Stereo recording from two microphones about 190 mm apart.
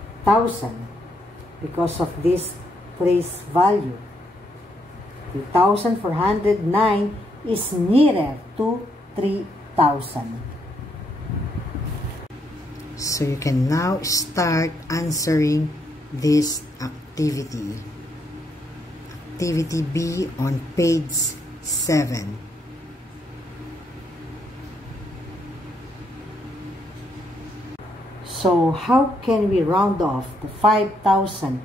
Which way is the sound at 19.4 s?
15° left (ahead or behind).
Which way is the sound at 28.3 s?
Centre (ahead or behind).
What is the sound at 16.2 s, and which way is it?
Speech, 20° left (ahead or behind).